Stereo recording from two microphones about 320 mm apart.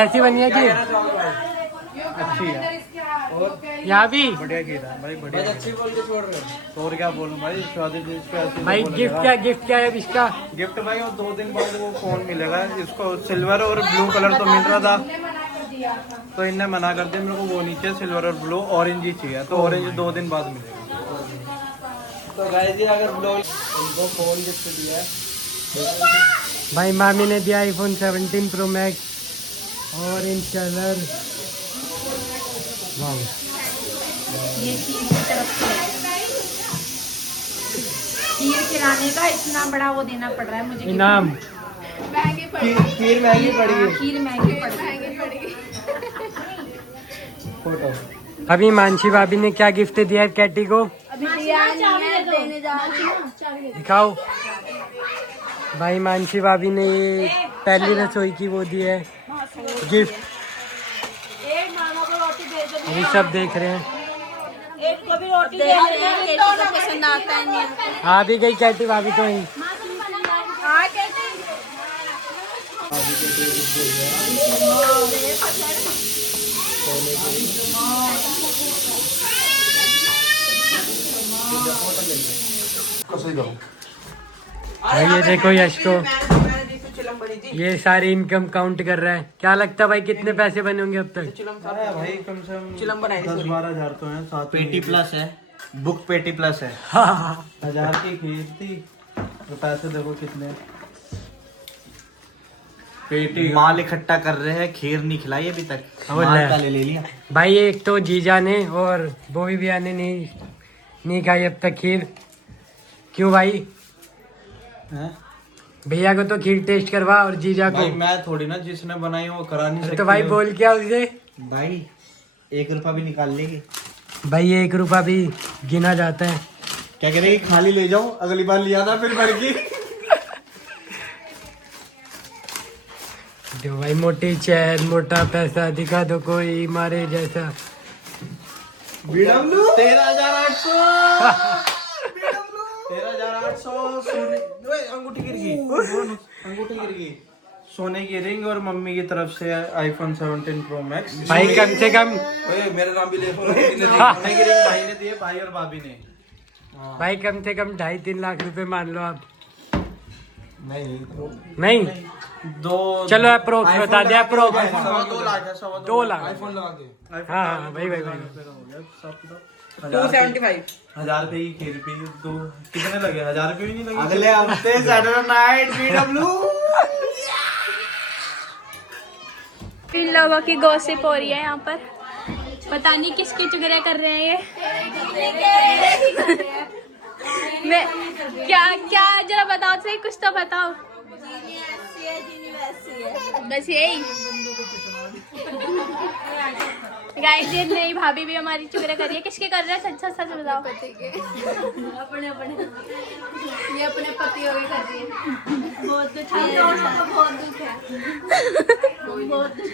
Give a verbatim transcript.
ऐसी बनी है कि अच्छी है। और यहाँ भी बढ़िया खीर है भाई, बढ़िया अच्छी बोल के छोड़ रहे हो। और क्या बोलूं भाई, स्वादिष्ट भाई। गिफ्ट क्या गिफ्ट क्या है इसका? गिफ्ट भाई वो दो दिन बाद वो फोन मिलेगा इसको, सिल्वर और ब्लू कलर तो मिल रहा था तो इनने मना कर दिया, मेरे को वो नीचे सिल्वर और ब्लू ऑरेंज ही चाहिए, तो ऑरेंज दो दिन बाद मिलेगा। तो गाइस जी अगर ब्लॉग उनको फोन गिफ्ट दिया है भाई, मामी ने दिया iPhone seventeen pro max orange colour. वाह ये खीर की तरफ से खीर खिलाने का इतना बड़ा वो देना पड़ रहा है मुझे इनाम। महंगी पड़ी, खीर महंगी पड़ी है, खीर महंगी पड़ी। फोटो अभी मानसी भाभी ने क्या गिफ्ट दिया है कैटी को? अभी देने जा रही हूं, दिखाओ भाई। मानसी भाभी ने ये पहली रसोई की वो दी है गिफ्ट, अभी सब देख रहे हैं। एक को भी रोटी दे रहे हैं, कैटी को पसंद आता है। हाँ भी गई कैटी भाभी तो ही। ये देखो यश को, ये सारी इनकम काउंट कर रहा है। क्या लगता है भाई कितने पैसे बने होंगे अब तक? भाई कम से कम दस बारह हजार तो है। साथ पेटी प्लस है, बुक पेटी प्लस है। हजार की खीर थी तो पैसे देखो कितने। पेटी माल इकट्ठा कर रहे हैं, खीर नहीं खिलाई अभी तक, माल ले लिया भाई। एक तो जीजा ने और बोवी भैया ने नहीं नहीं खाई अब तक खीर। क्यों भाई? भैया को तो खीर टेस्ट करवा और जीजा को। भाई मैं थोड़ी ना जिसने बनाई वो करा नहीं सकती। तो भाई बोल क्या उसे? भाई एक रुपया भी निकाल लेगी भाई, एक रुपया भी गिना जाता है। क्या कह रहे हैं? खाली ले जाओ, अगली बार ले आना फिर भर की। जो भाई मोटी चैन मोटा पैसा दिखा दो कोई मारे जैसा। तेरह हजार आठ सौ तेरह हजार आठ सौ सोने अंगूठी गिर गई, अंगूठी गिर गई। सोने की रिंग और मम्मी की तरफ से आईफोन सेवनटीन प्रो मैक्स। भाई कम से कम मेरा नाम भी ले। सोने की रिंग भाई ने दिए, भाई और भाभी ने। भाई कम से कम ढाई तीन लाख रुपए मान लो आप। नहीं नहीं दो, चलो अप्रोक्स बता दे। अप्रोक्स दो लाख है, सवा दो लाख आईफोन लगा के। हाँ हाँ भाई भाई भाई टू सेवेंटी फाइव हजार रुपए की खीर पे दो कितने लगे? हजार रुपए भी नहीं लगे। अगले हफ्ते सैटरडे नाइट बीडब्ल्यू इन लोगों की गॉसिप हो रही है यहाँ पर। पता नहीं किसकी चुगलियां कर रहे हैं ये। मैं क्या क्या जरा बताओ सही, कुछ तो बताओ। बस यही गाइस, ये नहीं भाभी भी हमारी चुगलियां कर रही है। किसके कर रहे हैं? सच सच बताओ। पति के अपने अपने ये अपने पति हो गए कर रही है। बहुत दुख है, बहुत दुख है, बहुत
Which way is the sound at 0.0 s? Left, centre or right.
Centre.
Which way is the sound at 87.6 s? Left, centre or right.
Centre.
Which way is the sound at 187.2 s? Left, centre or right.
Centre.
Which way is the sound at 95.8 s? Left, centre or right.
Centre.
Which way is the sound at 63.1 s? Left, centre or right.
Centre.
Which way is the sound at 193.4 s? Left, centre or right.
Centre.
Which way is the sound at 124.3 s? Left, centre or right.
Centre.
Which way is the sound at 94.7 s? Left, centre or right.
Centre.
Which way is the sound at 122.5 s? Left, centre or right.
Right.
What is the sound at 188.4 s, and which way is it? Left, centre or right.
A woman's voice, centre.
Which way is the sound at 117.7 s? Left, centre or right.
Centre.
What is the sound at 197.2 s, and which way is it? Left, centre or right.
A woman's voice, centre.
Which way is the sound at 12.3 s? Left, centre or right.
Centre.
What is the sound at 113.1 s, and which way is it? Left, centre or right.
Speech, centre.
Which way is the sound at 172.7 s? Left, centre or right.
Centre.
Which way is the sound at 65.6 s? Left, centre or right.
Centre.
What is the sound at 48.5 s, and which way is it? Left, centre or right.
A man's voice, centre.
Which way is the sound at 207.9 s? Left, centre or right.
Centre.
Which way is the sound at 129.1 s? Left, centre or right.
Centre.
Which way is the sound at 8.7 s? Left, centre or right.
Centre.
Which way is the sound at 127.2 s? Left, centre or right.
Right.